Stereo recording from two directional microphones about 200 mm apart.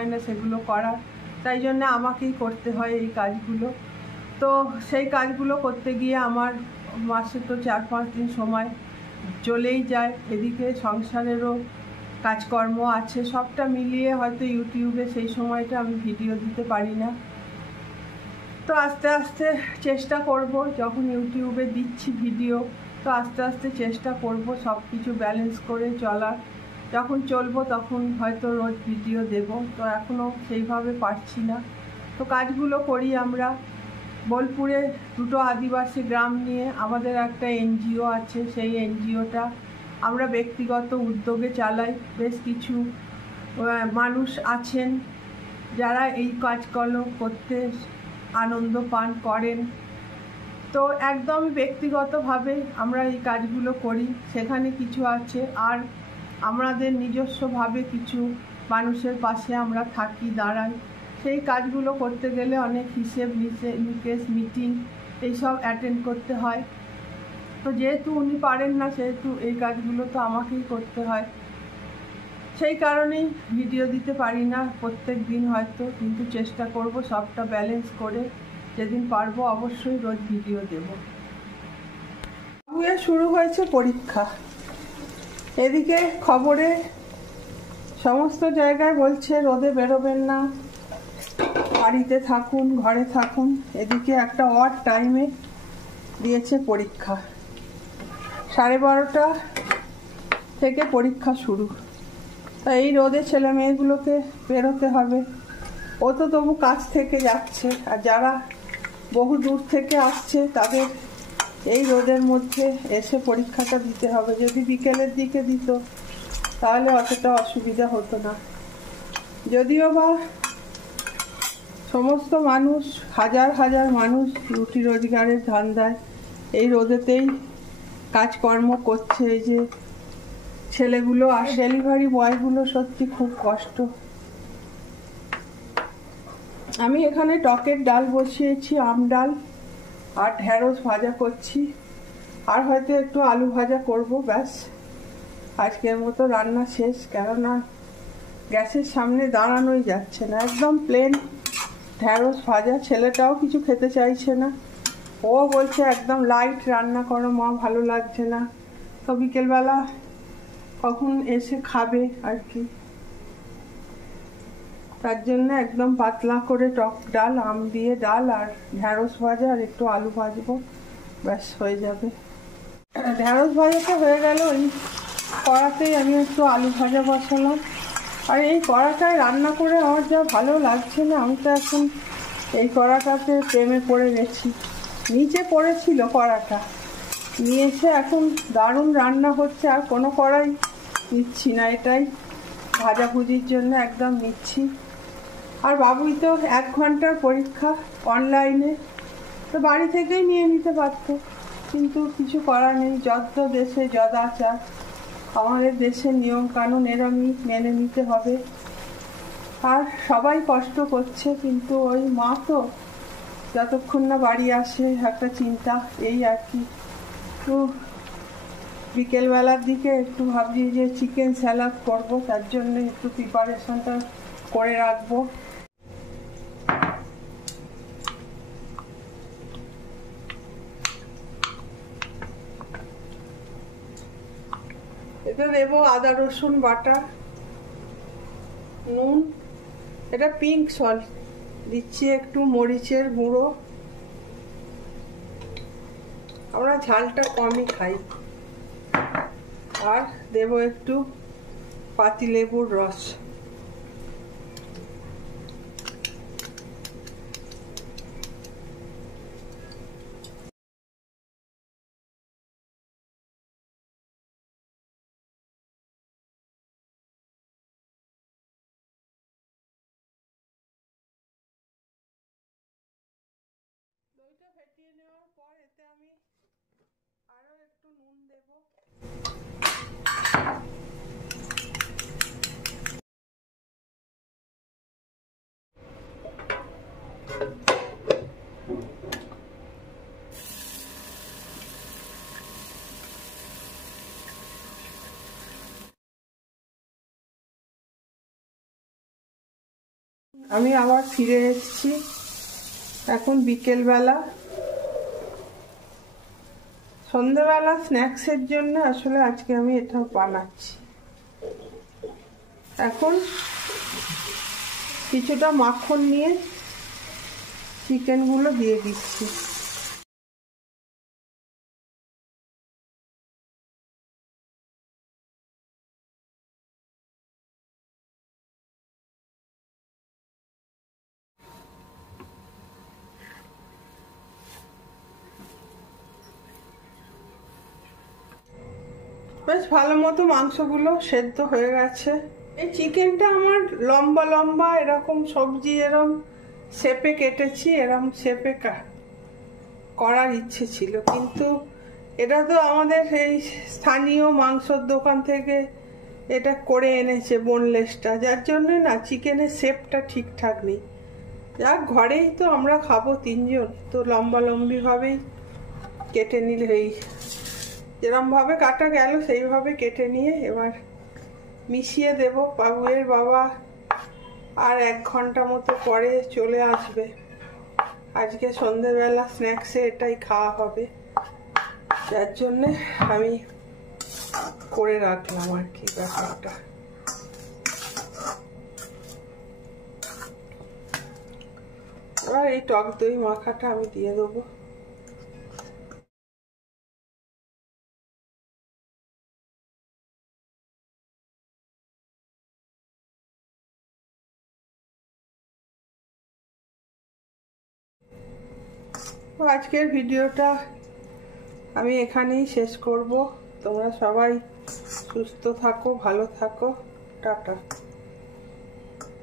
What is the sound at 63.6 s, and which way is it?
A woman's voice, 5° left (ahead or behind).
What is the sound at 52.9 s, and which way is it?
A woman's voice, 5° left (ahead or behind).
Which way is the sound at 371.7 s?
50° right (ahead or behind).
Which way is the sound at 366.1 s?
55° right (ahead or behind).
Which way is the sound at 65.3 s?
5° left (ahead or behind).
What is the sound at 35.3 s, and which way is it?
Speech, 5° left (ahead or behind).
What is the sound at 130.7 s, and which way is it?
Speech, 10° left (ahead or behind).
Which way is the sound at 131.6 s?
25° left (ahead or behind).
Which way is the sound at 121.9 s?
25° left (ahead or behind).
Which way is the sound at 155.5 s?
15° left (ahead or behind).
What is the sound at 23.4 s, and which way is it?
Speech, 5° left (ahead or behind).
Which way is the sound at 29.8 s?
5° left (ahead or behind).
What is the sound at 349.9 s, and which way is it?
A woman's voice, 40° right (ahead or behind).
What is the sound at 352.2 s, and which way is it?
A woman's voice, 40° right (ahead or behind).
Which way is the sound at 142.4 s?
20° left (ahead or behind).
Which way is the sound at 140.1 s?
15° left (ahead or behind).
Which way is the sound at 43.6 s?
5° left (ahead or behind).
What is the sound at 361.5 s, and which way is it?
A woman's voice, 50° right (ahead or behind).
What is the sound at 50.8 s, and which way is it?
A woman's voice, 5° left (ahead or behind).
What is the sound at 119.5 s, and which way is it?
A woman's voice, 25° left (ahead or behind).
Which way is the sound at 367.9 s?
50° right (ahead or behind).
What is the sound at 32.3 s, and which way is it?
Speech, 5° left (ahead or behind).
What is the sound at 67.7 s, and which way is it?
A woman's voice, 5° left (ahead or behind).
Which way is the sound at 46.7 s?
5° left (ahead or behind).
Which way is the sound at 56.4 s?
5° left (ahead or behind).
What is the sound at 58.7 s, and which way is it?
A woman's voice, 5° left (ahead or behind).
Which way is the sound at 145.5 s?
15° left (ahead or behind).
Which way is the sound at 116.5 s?
25° left (ahead or behind).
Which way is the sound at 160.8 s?
5° left (ahead or behind).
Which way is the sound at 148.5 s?
10° left (ahead or behind).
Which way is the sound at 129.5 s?
20° left (ahead or behind).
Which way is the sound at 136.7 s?
25° left (ahead or behind).